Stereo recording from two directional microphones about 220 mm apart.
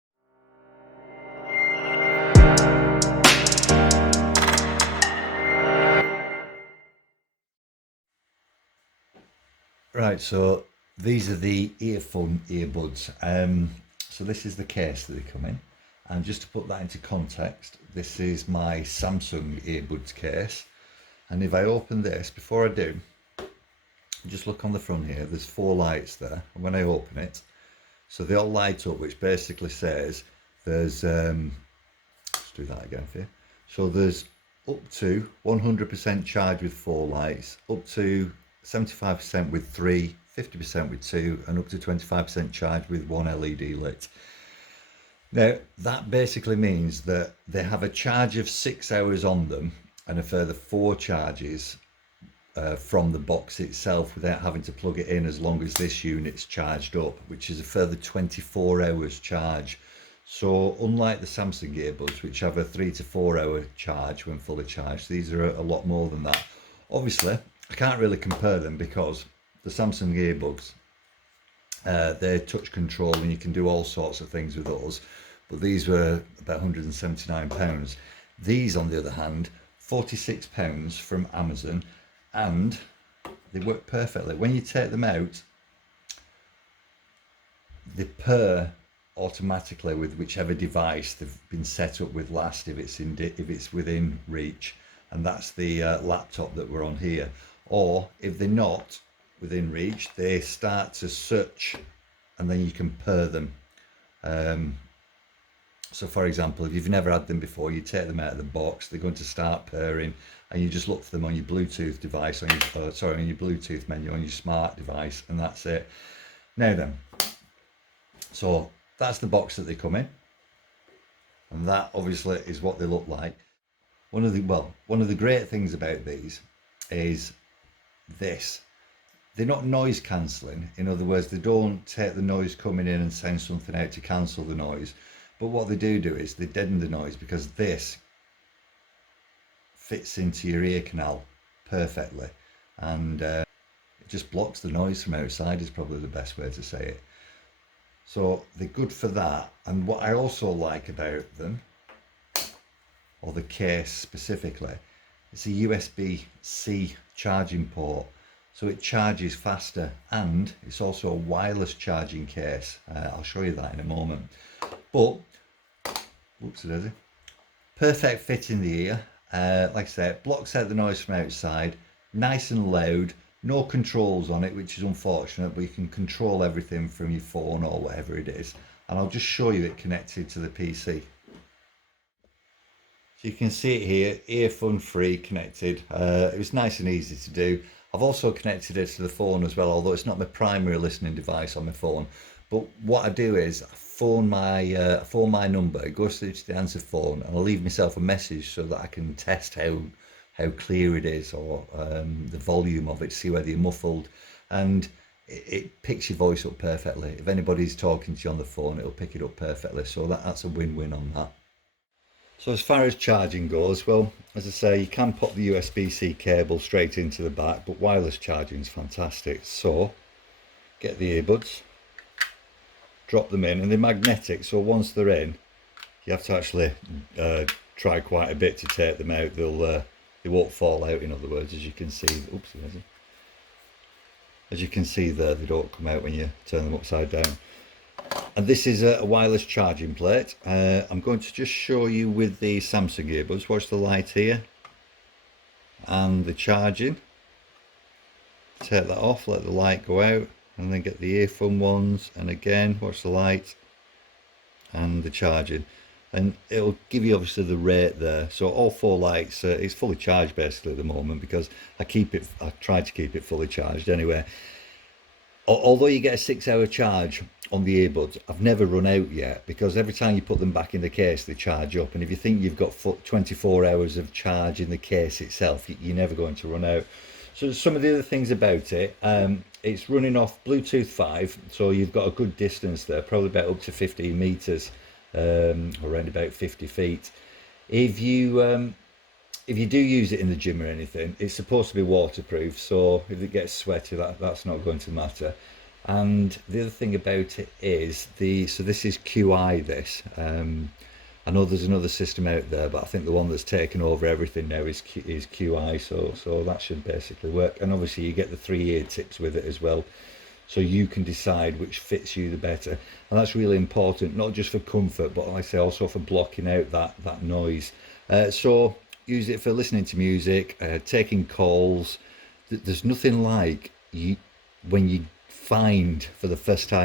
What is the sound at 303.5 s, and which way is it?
Speech, 40° right (ahead or behind).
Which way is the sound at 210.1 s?
40° right (ahead or behind).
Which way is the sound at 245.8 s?
35° right (ahead or behind).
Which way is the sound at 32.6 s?
45° right (ahead or behind).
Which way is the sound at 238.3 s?
40° right (ahead or behind).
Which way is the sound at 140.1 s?
40° right (ahead or behind).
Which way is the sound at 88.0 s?
45° right (ahead or behind).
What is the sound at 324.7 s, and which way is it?
Speech, 40° right (ahead or behind).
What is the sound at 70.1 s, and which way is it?
Speech, 50° right (ahead or behind).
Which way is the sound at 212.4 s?
30° right (ahead or behind).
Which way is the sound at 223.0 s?
40° right (ahead or behind).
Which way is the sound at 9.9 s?
45° right (ahead or behind).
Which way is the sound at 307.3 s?
45° right (ahead or behind).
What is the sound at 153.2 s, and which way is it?
Speech, 45° right (ahead or behind).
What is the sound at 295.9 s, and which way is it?
Speech, 45° right (ahead or behind).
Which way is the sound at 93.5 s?
45° right (ahead or behind).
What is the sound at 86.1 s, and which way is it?
Tick, 50° right (ahead or behind).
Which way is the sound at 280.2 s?
45° right (ahead or behind).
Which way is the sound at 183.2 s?
30° right (ahead or behind).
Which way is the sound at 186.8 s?
35° right (ahead or behind).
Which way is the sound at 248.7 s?
40° right (ahead or behind).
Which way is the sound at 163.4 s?
45° right (ahead or behind).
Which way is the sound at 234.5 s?
35° right (ahead or behind).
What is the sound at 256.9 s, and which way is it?
Speech, 35° right (ahead or behind).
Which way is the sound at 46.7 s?
45° right (ahead or behind).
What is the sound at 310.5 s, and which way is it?
Speech, 45° right (ahead or behind).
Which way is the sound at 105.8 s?
45° right (ahead or behind).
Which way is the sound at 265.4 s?
40° right (ahead or behind).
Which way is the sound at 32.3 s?
45° right (ahead or behind).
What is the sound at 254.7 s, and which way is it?
Speech, 40° right (ahead or behind).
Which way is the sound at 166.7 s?
45° right (ahead or behind).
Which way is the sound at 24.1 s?
40° right (ahead or behind).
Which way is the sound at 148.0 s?
45° right (ahead or behind).